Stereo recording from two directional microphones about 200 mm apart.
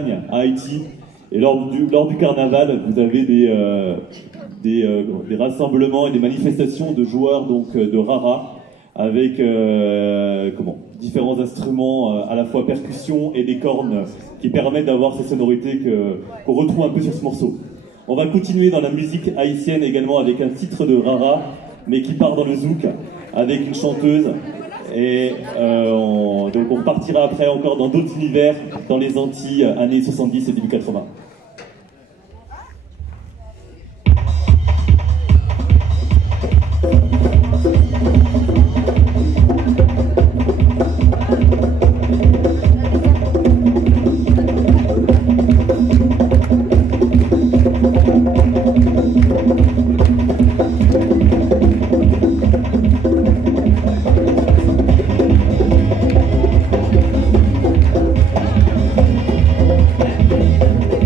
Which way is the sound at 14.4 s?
35° right (ahead or behind).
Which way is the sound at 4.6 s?
35° right (ahead or behind).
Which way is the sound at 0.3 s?
35° right (ahead or behind).